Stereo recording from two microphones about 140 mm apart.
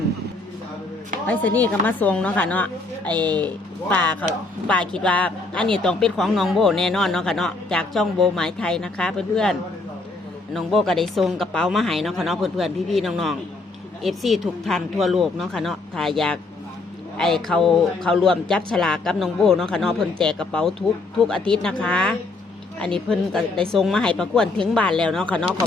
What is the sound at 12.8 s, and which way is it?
Speech, centre (ahead or behind).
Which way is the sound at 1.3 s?
10° left (ahead or behind).